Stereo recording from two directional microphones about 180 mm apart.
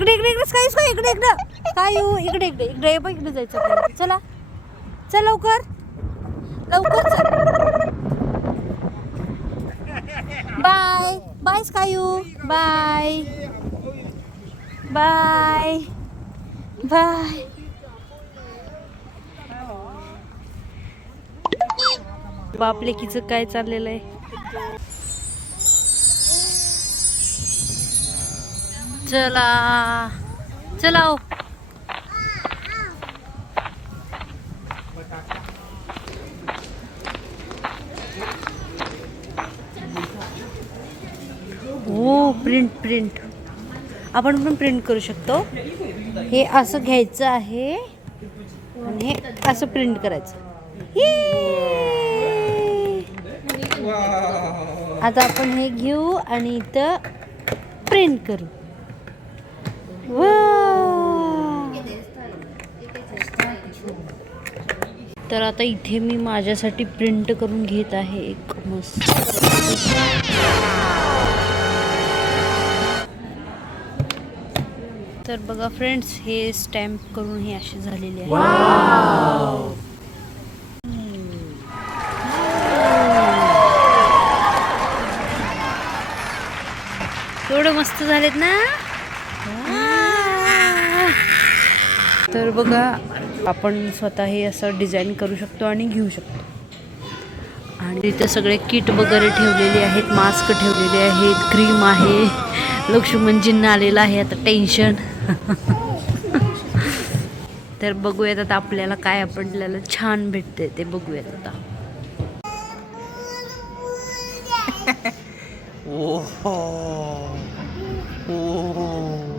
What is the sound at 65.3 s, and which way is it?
A woman's voice, 5° left (ahead or behind).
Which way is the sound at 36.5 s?
Centre (ahead or behind).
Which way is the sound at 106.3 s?
5° right (ahead or behind).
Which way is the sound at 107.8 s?
5° right (ahead or behind).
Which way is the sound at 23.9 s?
Centre (ahead or behind).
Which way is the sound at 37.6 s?
Centre (ahead or behind).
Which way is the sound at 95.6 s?
10° right (ahead or behind).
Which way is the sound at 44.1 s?
15° right (ahead or behind).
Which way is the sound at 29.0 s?
5° right (ahead or behind).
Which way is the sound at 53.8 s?
65° left (ahead or behind).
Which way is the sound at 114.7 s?
10° right (ahead or behind).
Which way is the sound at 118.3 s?
10° right (ahead or behind).